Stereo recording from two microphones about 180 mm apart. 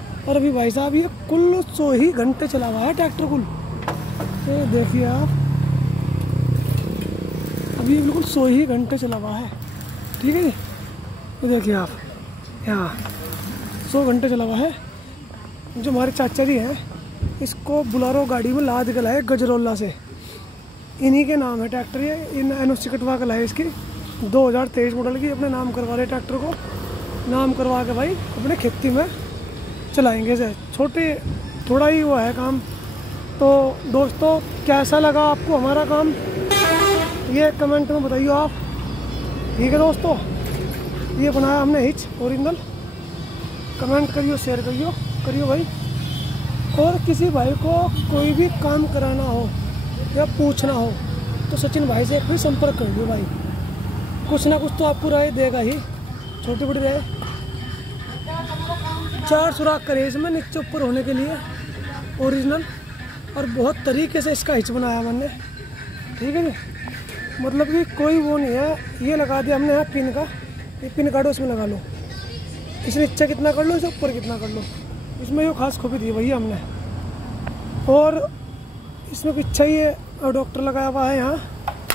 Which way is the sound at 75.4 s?
10° left (ahead or behind).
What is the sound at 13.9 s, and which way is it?
Speech, 30° left (ahead or behind).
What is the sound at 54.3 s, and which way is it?
Speech, 25° left (ahead or behind).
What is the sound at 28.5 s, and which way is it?
Speech, 20° left (ahead or behind).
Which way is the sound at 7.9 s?
30° left (ahead or behind).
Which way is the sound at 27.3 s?
5° left (ahead or behind).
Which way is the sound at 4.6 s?
25° left (ahead or behind).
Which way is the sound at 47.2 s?
10° left (ahead or behind).